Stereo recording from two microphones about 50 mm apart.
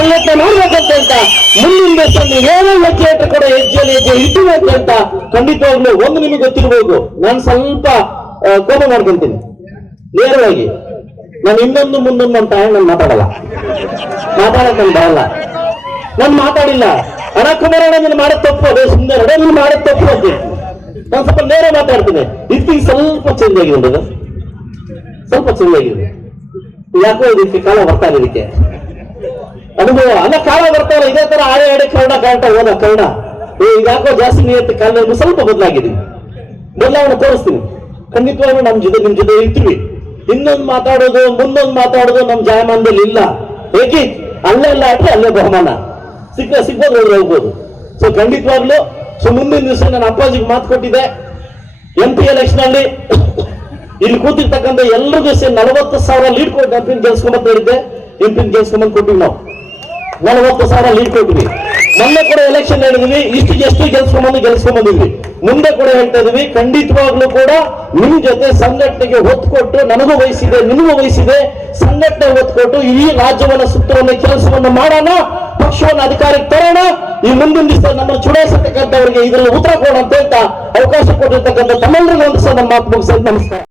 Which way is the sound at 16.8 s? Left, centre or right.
Centre.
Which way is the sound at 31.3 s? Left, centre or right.
Centre.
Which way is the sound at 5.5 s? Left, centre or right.
Centre.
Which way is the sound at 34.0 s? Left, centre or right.
Centre.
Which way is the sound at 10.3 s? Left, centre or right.
Centre.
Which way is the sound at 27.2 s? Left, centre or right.
Centre.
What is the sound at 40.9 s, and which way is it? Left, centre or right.
A man's voice, centre.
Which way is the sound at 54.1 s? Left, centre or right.
Centre.